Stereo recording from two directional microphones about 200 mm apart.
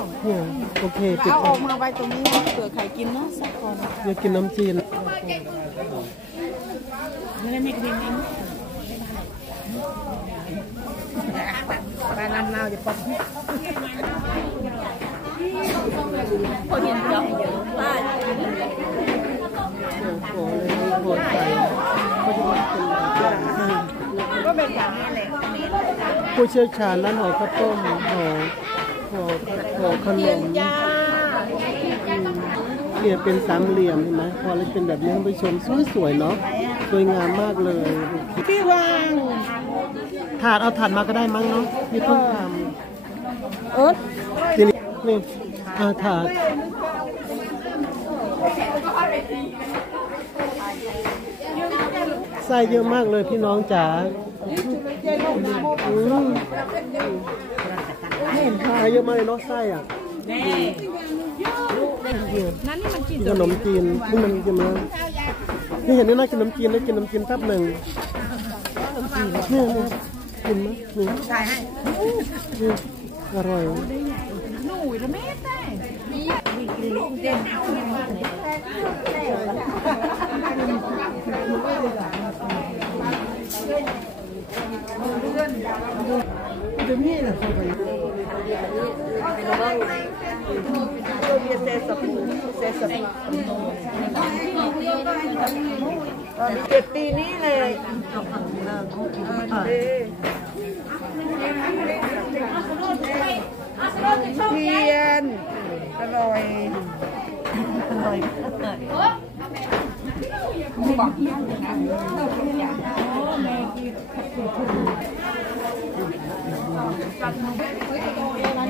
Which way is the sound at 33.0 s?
Centre (ahead or behind).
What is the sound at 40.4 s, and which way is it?
Speech, centre (ahead or behind).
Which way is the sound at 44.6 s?
15° right (ahead or behind).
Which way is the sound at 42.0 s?
35° left (ahead or behind).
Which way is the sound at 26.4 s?
Centre (ahead or behind).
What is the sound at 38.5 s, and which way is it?
Speech, 35° left (ahead or behind).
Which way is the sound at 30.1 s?
20° left (ahead or behind).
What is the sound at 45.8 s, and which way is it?
Speech, 5° right (ahead or behind).